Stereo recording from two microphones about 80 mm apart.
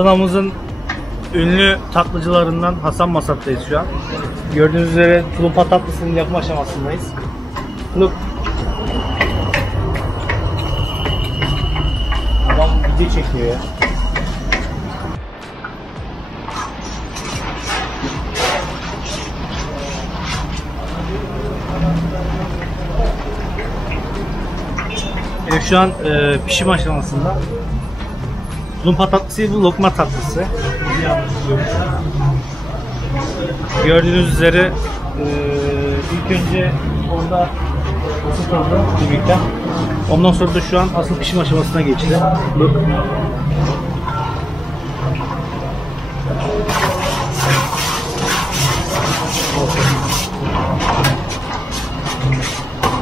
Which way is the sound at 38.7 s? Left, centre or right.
Centre.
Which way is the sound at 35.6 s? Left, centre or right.
Centre.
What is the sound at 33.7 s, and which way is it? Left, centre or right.
Speech, centre.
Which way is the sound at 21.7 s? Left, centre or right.
Centre.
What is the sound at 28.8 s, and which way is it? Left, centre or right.
Speech, centre.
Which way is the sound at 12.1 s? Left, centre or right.
Centre.